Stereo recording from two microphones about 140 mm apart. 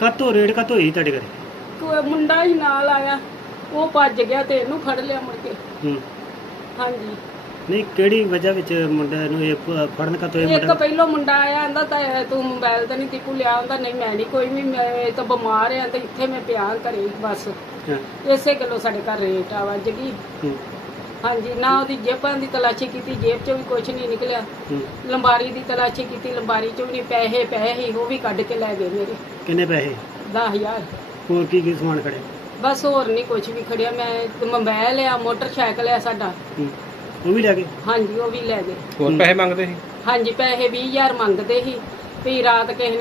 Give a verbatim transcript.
ਕਾਤੋਂ raid ਕਾਤੋਂ ਹੋਈ ਤੁਹਾਡੇ ਘਰੇ? ਕੋਈ ਮੁੰਡਾ ਹੀ ਨਾਲ ਆਇਆ, ਉਹ ਭੱਜ ਗਿਆ ਤੇ ਇਹਨੂੰ ਫੜ ਲਿਆ ਮੁੜ ਕੇ। ਹੂੰ ਹਾਂਜੀ। ਨਹੀਂ ਕਿਹੜੀ ਵਜ੍ਹਾ ਵਿੱਚ ਮੁੰਡਾ ਨੂੰ ਇਹ ਫੜਨ ਕਾਤੋਂ? ਇੱਕ ਪਹਿਲੋਂ ਮੁੰਡਾ ਆਇਆ ਆਂਦਾ ਤਾਂ ਤੂੰ ਮੋਬਾਈਲ ਤਾਂ ਨਹੀਂ ਟਿਕੂ ਲਿਆ, ਆਂਦਾ ਨਹੀਂ ਮੈਂ ਨਹੀਂ ਕੋਈ ਵੀ, ਮੈਂ ਤਾਂ ਬਿਮਾਰ ਆ ਤੇ ਇੱਥੇ ਮੈਂ ਪਿਆ ਘਰੇ ਬਸ। ਇਸੇ ਗੱਲੋਂ ਸਾਡੇ ਘਰ ਰੇਟ ਆ ਵੱਜ ਗਈ। ਹਾਂਜੀ। ਨਾ ਉਹਦੀ ਜੇਬਾਂ ਦੀ ਤਲਾਸ਼ੀ ਕੀਤੀ, ਜੇਬ ਚੋਂ ਵੀ ਕੁਛ ਨਹੀਂ ਨਿਕਲਿਆ। ਲੰਬਾਰੀ ਦੀ ਤਲਾਸ਼ੀ ਕੀਤੀ, ਲੰਬਾਰੀ ਚੋਂ ਵੀ ਨਹੀਂ। ਪੈਸੇ ਪੈਸੇ ਹੀ ਉਹ ਵੀ ਕੱਢ ਕੇ ਲੈ ਗਏ ਮੇਰੇ। ਕਿੰਨੇ ਪੈਸੇ? ਦਸ ਹਜ਼ਾਰ। ਹੋਰ ਕੀ ਕੀ ਸਮਾਨ ਖੜਿਆ? ਬਸ ਹੋਰ ਨਹੀਂ ਕੁਛ ਵੀ ਖੜਿਆ। ਮੈਂ ਮੋਬਾਈਲ ਆ, ਮੋਟਰਸਾਈਕਲ ਆ ਸਾਡਾ, ਉਹ ਵੀ ਲੈ ਗਏ। ਹਾਂਜੀ ਉਹ ਵੀ ਲੈ ਗਏ। ਹੋਰ ਪੈਸੇ ਮੰਗਦੇ ਸੀ? ਹਾਂਜੀ ਪੈਸੇ ਵੀਹ ਹਜ਼ਾਰ ਮੰਗਦੇ ਸੀ ਵੀ ਰਾਤ ਕਿਸੇ ਨੇ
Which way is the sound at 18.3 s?
45° left (ahead or behind).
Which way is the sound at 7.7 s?
60° left (ahead or behind).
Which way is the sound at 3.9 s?
40° left (ahead or behind).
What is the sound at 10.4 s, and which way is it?
A woman's voice, 45° left (ahead or behind).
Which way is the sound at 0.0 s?
65° left (ahead or behind).